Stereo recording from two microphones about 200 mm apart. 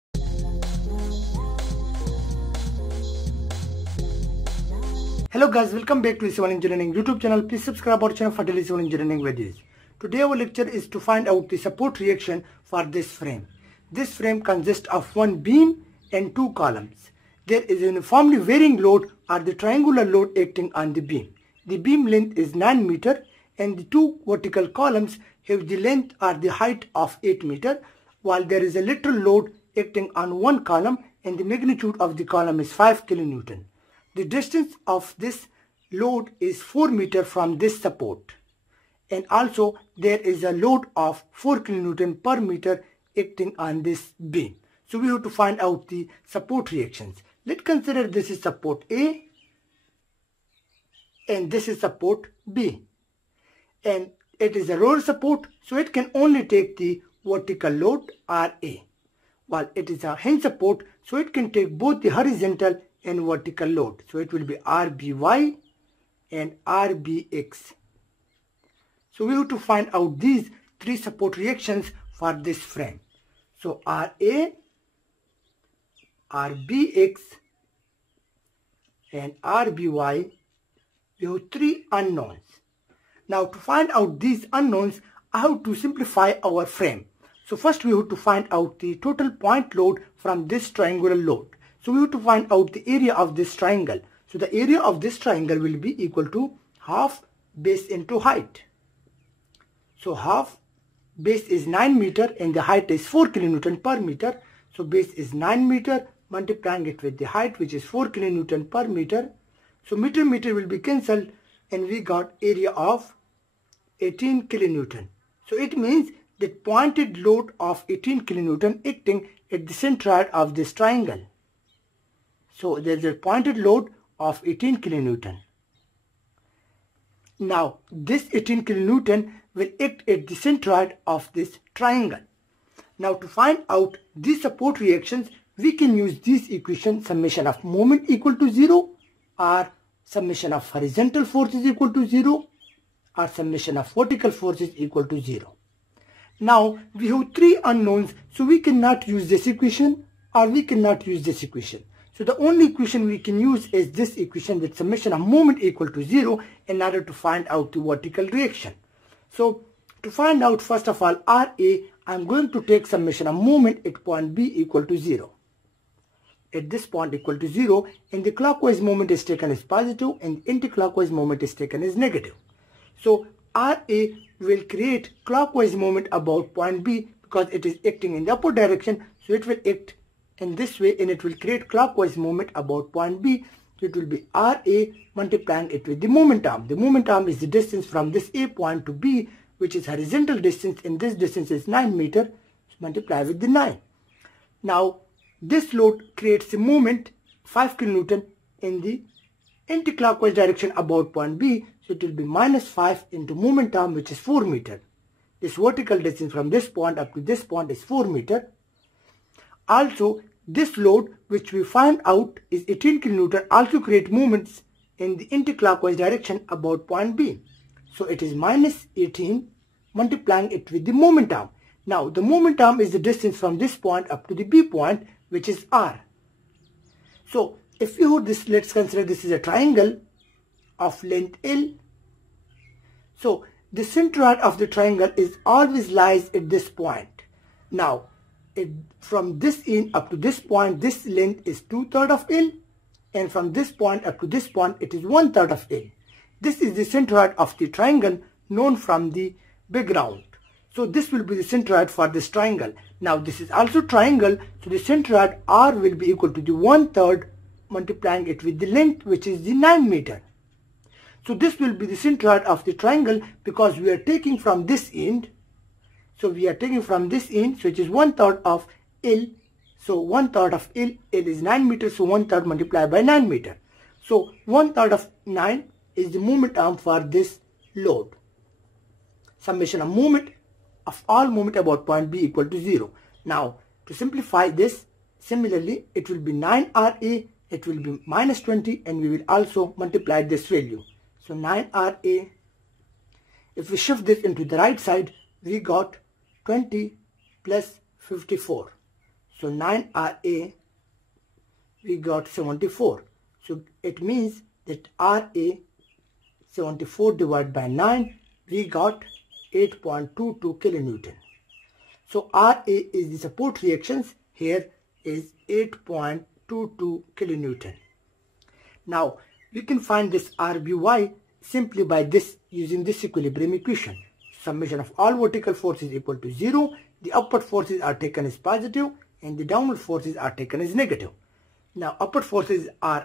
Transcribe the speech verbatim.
Hello guys, welcome back to Civil Engineering YouTube channel. Please subscribe our channel for daily civil engineering videos. Today our lecture is to find out the support reaction for this frame. This frame consists of one beam and two columns. There is a uniformly varying load or the triangular load acting on the beam. The beam length is nine meters and the two vertical columns have the length or the height of eight meters, while there is a lateral load acting on one column and the magnitude of the column is five kilonewton. The distance of this load is four meters from this support, and also there is a load of four kilonewton per meter acting on this beam. So we have to find out the support reactions. Let's consider this is support A and this is support B, and it is a roller support, so it can only take the vertical load R A, while it is a hinge support, so it can take both the horizontal and vertical load, so it will be R B Y and R B X. So we have to find out these three support reactions for this frame. So R A, R B X and R B Y, we have three unknowns. Now to find out these unknowns, I have to simplify our frame. So first we have to find out the total point load from this triangular load. So we have to find out the area of this triangle. So the area of this triangle will be equal to half base into height. So half base is nine meters and the height is four kilonewton per meter. So base is nine meters, multiplying it with the height, which is four kilonewton per meter. So meter meter will be cancelled and we got area of eighteen kilonewton. So it means that pointed load of eighteen kilonewton acting at the centroid of this triangle. So there is a pointed load of eighteen kilonewton. Now this eighteen kilonewton will act at the centroid of this triangle. Now to find out these support reactions, we can use this equation: summation of moment equal to zero, or summation of horizontal force is equal to zero, or summation of vertical force is equal to zero. Now we have three unknowns, so we cannot use this equation or we cannot use this equation. So the only equation we can use is this equation with summation of moment equal to zero in order to find out the vertical reaction. So to find out, first of all, R A, I am going to take summation of moment at point B equal to zero. At this point equal to zero, and the clockwise moment is taken as positive and anti-clockwise moment is taken as negative. So R A will create clockwise movement about point B because it is acting in the opposite direction. So it will act in this way and it will create clockwise movement about point B. So it will be R A multiplying it with the moment arm. The moment arm is the distance from this A point to B, which is horizontal distance, and this distance is nine meters. So multiply with the nine. Now this load creates a moment five kilonewton in the anti-clockwise direction about point B. So it will be minus five into moment arm, which is four meters. This vertical distance from this point up to this point is four meters. Also, this load which we find out is eighteen kilonewton also create moments in the anti-clockwise direction about point B. So it is minus eighteen multiplying it with the moment arm. Now the moment arm is the distance from this point up to the B point, which is R. So if you hold this, let's consider this is a triangle of length L. So the centroid of the triangle is always lies at this point. Now it, from this end up to this point, this length is two thirds of L, and from this point up to this point it is one third of L. This is the centroid of the triangle known from the background. So this will be the centroid for this triangle. Now this is also triangle, so the centroid R will be equal to the one third multiplying it with the length, which is the nine meters. So this will be the centroid of the triangle because we are taking from this end. So we are taking from this end, so it is one third of L. So one third of L, L is nine meters, so one third multiplied by nine meters. So one third of nine is the moment arm for this load. Summation of moment of all moment about point B equal to zero. Now to simplify this, similarly it will be nine R A, it will be minus twenty, and we will also multiply this value. So nine R A, if we shift this into the right side, we got twenty plus fifty-four. So nine R A, we got seventy-four. So it means that R A seventy-four divided by nine, we got eight point two two kilonewton. So R A is the support reactions, here is eight point two two kilonewton. Now we can find this R B Y simply by this, using this equilibrium equation. Summation of all vertical forces equal to zero. The upward forces are taken as positive and the downward forces are taken as negative. Now upward forces are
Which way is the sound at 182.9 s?
20° left (ahead or behind).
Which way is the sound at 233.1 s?
20° left (ahead or behind).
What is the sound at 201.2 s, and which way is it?
Speech, 20° left (ahead or behind).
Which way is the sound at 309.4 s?
25° left (ahead or behind).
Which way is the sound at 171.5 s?
10° left (ahead or behind).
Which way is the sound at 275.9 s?
25° left (ahead or behind).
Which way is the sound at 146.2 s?
5° left (ahead or behind).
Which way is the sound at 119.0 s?
5° left (ahead or behind).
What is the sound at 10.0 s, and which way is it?
Speech, centre (ahead or behind).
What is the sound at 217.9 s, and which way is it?
Speech, 20° left (ahead or behind).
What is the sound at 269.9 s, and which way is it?
Speech, 15° left (ahead or behind).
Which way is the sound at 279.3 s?
25° left (ahead or behind).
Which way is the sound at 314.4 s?
Centre (ahead or behind).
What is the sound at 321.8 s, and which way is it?
Speech, 20° left (ahead or behind).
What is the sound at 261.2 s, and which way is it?
Speech, 5° left (ahead or behind).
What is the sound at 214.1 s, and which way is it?
Speech, 5° left (ahead or behind).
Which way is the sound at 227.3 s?
15° left (ahead or behind).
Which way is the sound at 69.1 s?
5° left (ahead or behind).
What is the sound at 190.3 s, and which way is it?
Speech, centre (ahead or behind).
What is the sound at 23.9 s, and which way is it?
Speech, centre (ahead or behind).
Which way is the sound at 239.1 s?
20° left (ahead or behind).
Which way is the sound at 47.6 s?
5° right (ahead or behind).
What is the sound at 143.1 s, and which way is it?
Speech, 25° left (ahead or behind).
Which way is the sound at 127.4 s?
5° left (ahead or behind).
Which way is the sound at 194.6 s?
5° left (ahead or behind).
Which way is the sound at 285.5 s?
20° left (ahead or behind).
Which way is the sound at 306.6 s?
25° left (ahead or behind).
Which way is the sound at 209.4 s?
5° left (ahead or behind).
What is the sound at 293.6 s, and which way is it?
Speech, 15° left (ahead or behind).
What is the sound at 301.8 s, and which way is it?
Speech, 20° left (ahead or behind).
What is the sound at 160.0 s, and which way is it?
Speech, 10° left (ahead or behind).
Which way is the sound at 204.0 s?
10° left (ahead or behind).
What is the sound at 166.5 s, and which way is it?
Speech, 10° left (ahead or behind).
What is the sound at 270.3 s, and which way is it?
Speech, 5° left (ahead or behind).